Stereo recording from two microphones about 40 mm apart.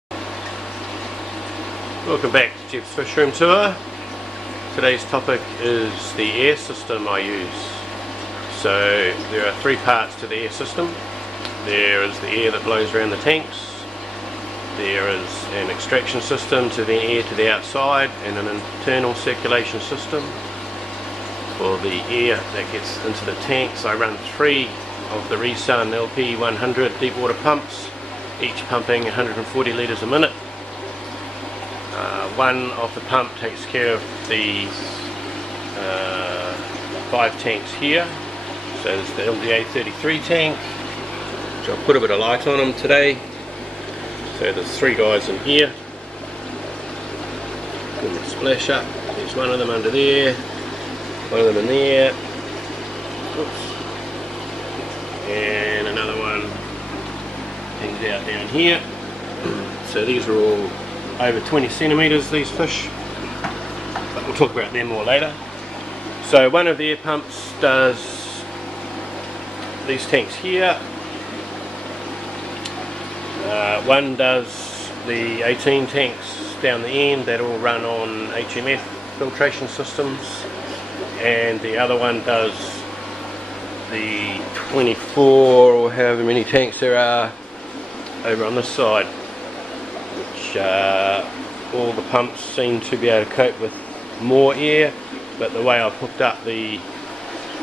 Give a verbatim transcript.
Welcome back to Jeff's Fish Room Tour. Today's topic is the air system I use. So there are three parts to the air system. There is the air that blows around the tanks, there is an extraction system to the air to the outside, and an internal circulation system. For the air that gets into the tanks, I run three of the Resun L P one hundred deep water pumps, each pumping one hundred forty litres a minute. Uh, one of the pump takes care of these uh, five tanks here. So there's the L D A thirty-three tank, which I'll put a bit of light on them today. So there's three guys in here. Give them a splash up. There's one of them under there, one of them in there. Oops. And another one hangs out down here. So these are all over twenty centimetres, these fish, but we'll talk about them more later. So one of the air pumps does these tanks here, uh, one does the eighteen tanks down the end that all run on H M F filtration systems, and the other one does the twenty-four or however many tanks there are over on this side. Uh, all the pumps seem to be able to cope with more air, but the way I've hooked up the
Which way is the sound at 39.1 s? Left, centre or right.
Centre.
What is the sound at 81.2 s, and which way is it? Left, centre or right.
Speech, centre.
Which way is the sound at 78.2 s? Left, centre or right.
Centre.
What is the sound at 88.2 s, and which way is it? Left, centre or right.
Speech, centre.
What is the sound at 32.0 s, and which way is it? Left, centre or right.
Speech, centre.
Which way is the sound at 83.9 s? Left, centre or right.
Centre.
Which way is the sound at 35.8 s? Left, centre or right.
Centre.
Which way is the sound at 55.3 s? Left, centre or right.
Centre.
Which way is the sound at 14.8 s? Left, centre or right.
Centre.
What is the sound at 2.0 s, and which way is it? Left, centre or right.
Speech, centre.